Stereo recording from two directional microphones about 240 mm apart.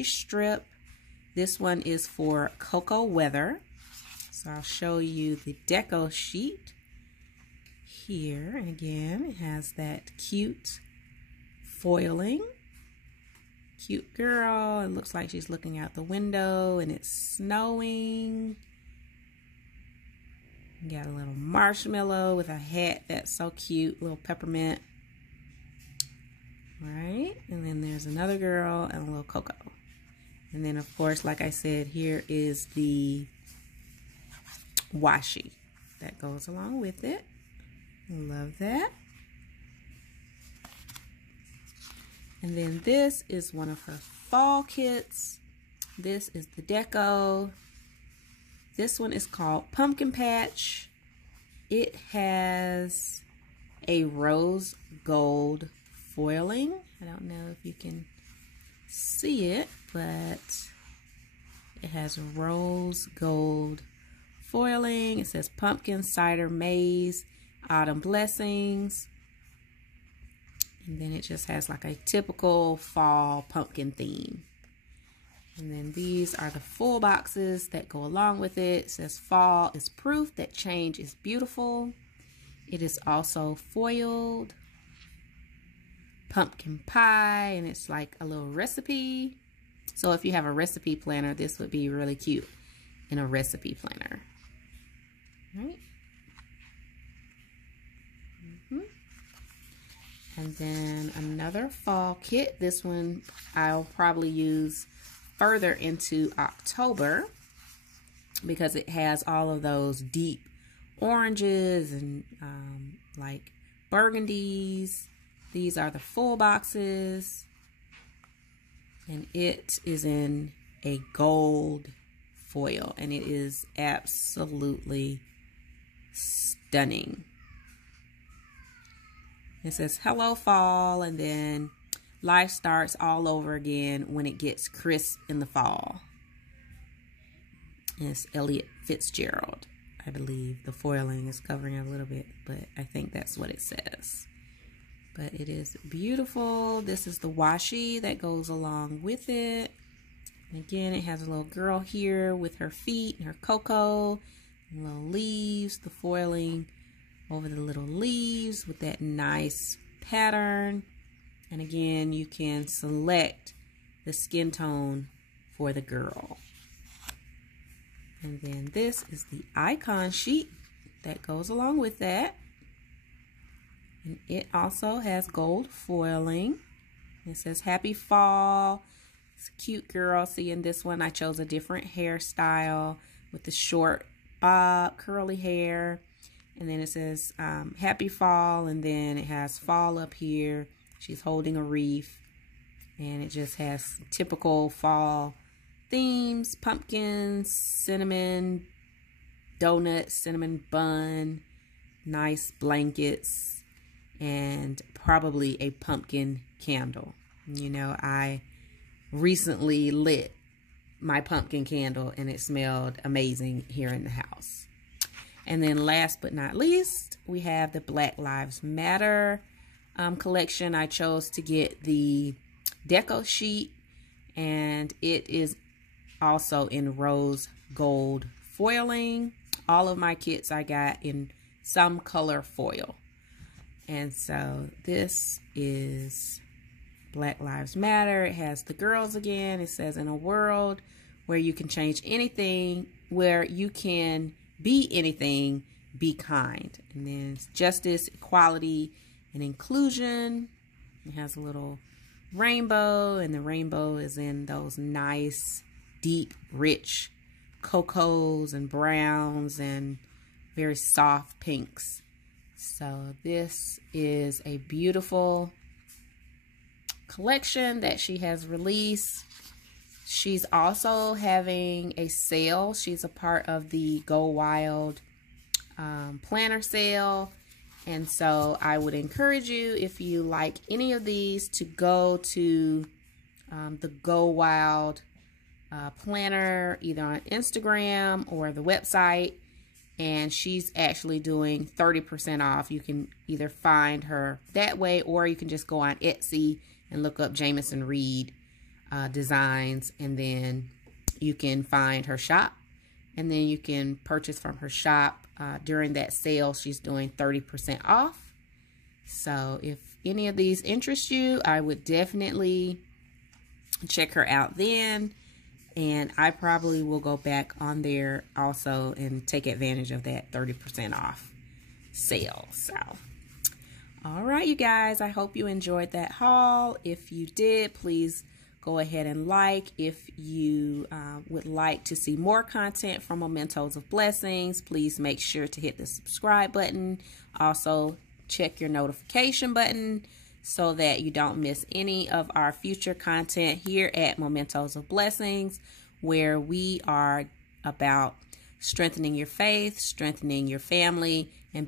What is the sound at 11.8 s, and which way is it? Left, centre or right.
Speech, left.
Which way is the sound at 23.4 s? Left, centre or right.
Left.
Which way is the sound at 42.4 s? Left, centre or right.
Left.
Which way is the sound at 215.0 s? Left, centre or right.
Left.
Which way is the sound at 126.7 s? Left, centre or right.
Left.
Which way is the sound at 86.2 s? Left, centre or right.
Left.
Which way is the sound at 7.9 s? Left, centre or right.
Left.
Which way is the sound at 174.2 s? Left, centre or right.
Left.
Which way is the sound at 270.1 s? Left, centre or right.
Left.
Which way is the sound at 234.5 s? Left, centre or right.
Left.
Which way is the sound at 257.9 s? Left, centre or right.
Left.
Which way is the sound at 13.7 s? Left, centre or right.
Left.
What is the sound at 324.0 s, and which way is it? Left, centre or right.
Speech, left.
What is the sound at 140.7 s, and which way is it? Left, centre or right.
Speech, left.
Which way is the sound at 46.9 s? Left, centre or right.
Left.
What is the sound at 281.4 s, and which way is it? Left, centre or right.
Speech, left.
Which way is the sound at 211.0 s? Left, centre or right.
Left.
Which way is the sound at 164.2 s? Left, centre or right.
Left.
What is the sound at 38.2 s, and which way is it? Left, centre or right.
Speech, left.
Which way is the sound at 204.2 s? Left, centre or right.
Left.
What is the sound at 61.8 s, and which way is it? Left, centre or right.
Speech, left.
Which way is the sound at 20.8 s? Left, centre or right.
Left.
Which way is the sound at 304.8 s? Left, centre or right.
Left.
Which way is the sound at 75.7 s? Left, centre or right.
Left.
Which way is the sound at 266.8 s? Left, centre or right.
Left.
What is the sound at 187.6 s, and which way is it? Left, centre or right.
Speech, left.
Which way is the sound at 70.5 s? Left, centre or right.
Left.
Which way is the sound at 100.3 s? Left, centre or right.
Left.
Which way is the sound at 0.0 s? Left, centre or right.
Left.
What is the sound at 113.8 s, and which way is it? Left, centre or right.
Speech, left.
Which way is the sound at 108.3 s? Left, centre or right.
Left.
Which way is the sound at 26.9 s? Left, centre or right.
Left.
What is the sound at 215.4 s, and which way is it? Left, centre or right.
Speech, left.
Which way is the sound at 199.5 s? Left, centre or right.
Left.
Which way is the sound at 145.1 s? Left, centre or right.
Left.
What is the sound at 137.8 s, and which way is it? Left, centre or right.
Speech, left.